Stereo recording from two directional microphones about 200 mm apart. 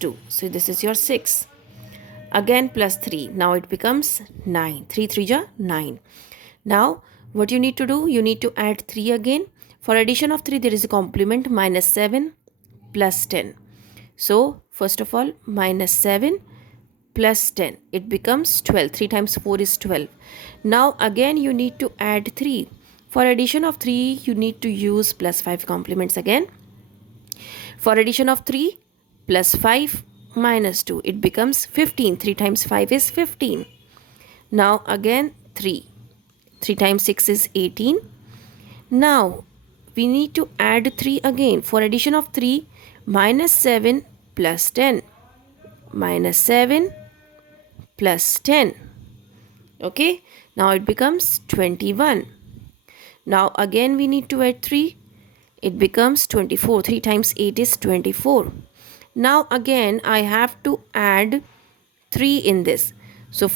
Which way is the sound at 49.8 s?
40° right (ahead or behind).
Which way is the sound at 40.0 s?
45° right (ahead or behind).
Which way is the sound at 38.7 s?
45° right (ahead or behind).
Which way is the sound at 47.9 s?
45° right (ahead or behind).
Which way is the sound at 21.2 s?
45° right (ahead or behind).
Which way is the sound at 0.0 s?
40° right (ahead or behind).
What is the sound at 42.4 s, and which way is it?
Speech, 45° right (ahead or behind).